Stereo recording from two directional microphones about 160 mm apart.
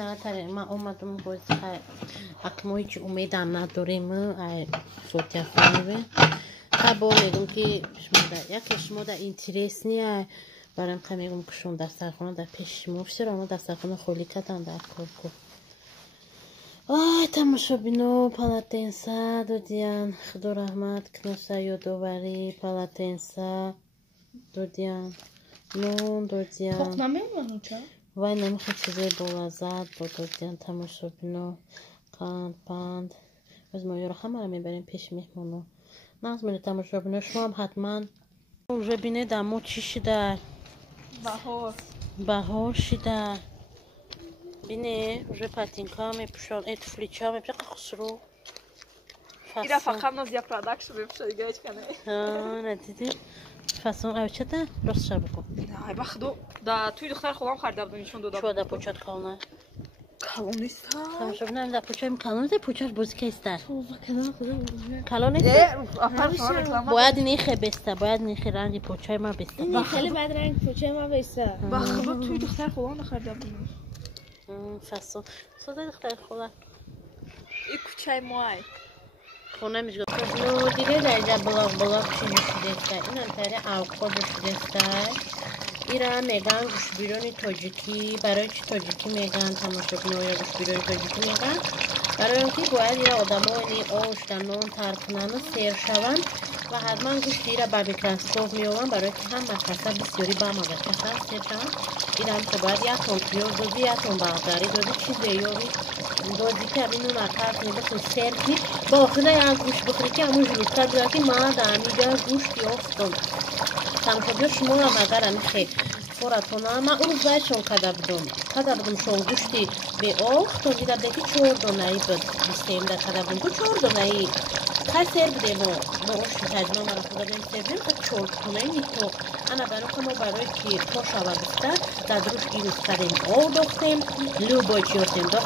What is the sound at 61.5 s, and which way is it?
Speech, 5° left (ahead or behind).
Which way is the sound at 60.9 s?
25° left (ahead or behind).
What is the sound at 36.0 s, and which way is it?
Speech, 15° left (ahead or behind).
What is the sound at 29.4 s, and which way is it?
Speech, 20° left (ahead or behind).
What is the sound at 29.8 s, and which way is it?
Speech, 5° left (ahead or behind).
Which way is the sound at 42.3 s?
5° left (ahead or behind).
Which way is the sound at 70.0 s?
45° left (ahead or behind).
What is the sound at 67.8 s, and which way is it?
Speech, 5° left (ahead or behind).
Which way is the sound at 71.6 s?
Centre (ahead or behind).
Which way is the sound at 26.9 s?
45° right (ahead or behind).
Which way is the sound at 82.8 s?
15° left (ahead or behind).